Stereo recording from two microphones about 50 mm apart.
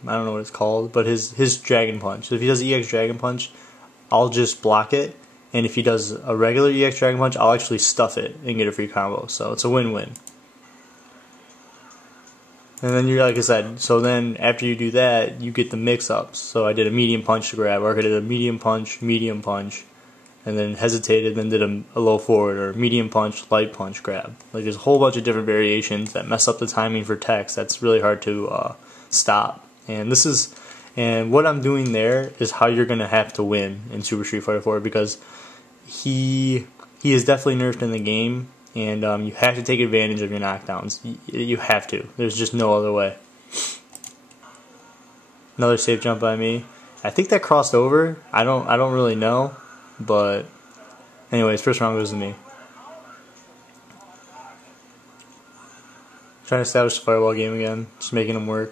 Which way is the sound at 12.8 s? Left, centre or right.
Left.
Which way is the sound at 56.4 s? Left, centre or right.
Left.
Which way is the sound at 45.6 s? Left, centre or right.
Left.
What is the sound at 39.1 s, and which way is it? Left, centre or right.
Speech, left.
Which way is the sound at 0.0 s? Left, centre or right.
Left.